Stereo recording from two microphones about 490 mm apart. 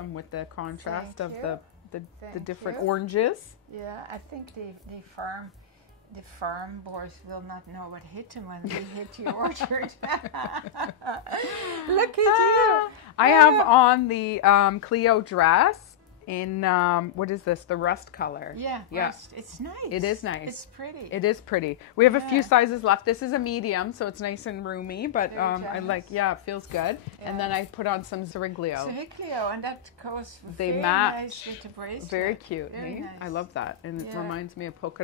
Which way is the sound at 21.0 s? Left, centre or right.
Left.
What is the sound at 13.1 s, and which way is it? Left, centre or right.
Speech, left.